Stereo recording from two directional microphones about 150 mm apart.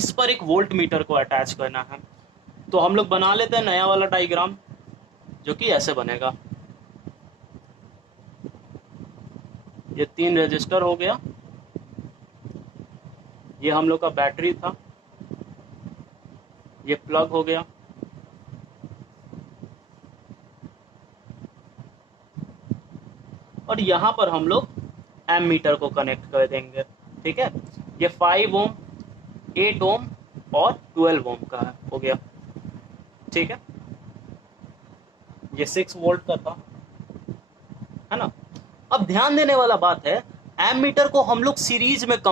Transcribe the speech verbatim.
इस पर एक वोल्ट मीटर को अटैच करना है। तो हम लोग बना लेते हैं नया वाला डायग्राम, जो कि ऐसे बनेगा। ये तीन रेजिस्टर हो गया, ये हम लोग का बैटरी था, ये प्लग हो गया, और यहां पर हम लोग एम मीटर को कनेक्ट कर देंगे। ठीक है, ये फाइव ओम, एट ओम और ट्वेल्व ओम का है, हो गया। ठीक है, ये सिक्स वोल्ट का था, है ना। अब ध्यान देने वाला बात है, एम मीटर को हम लोग सीरीज में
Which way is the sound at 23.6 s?
25° right (ahead or behind).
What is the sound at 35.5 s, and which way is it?
Speech, 15° right (ahead or behind).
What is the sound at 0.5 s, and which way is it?
A man's voice, 45° right (ahead or behind).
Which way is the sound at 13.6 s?
25° right (ahead or behind).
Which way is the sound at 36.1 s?
30° right (ahead or behind).